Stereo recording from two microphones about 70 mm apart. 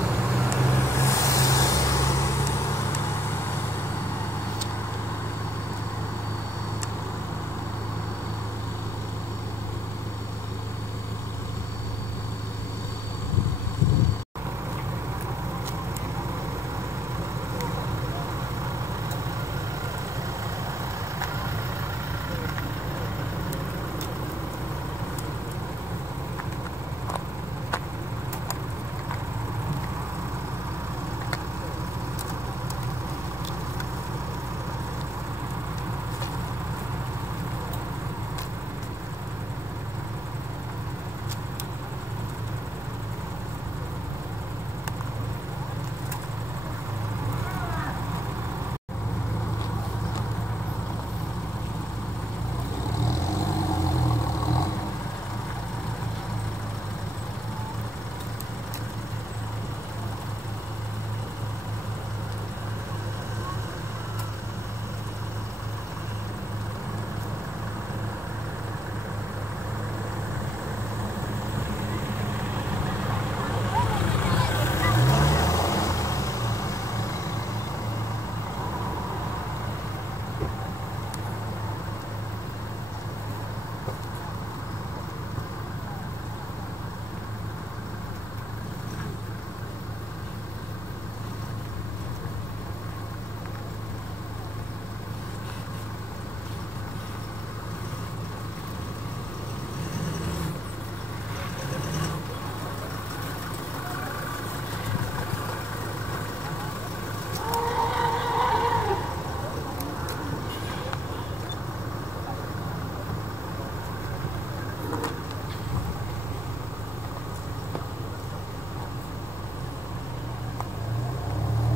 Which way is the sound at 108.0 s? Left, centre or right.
Centre.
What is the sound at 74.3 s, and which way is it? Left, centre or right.
Vehicle, left.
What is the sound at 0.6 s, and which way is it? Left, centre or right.
Vehicle, left.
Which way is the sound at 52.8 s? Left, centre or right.
Left.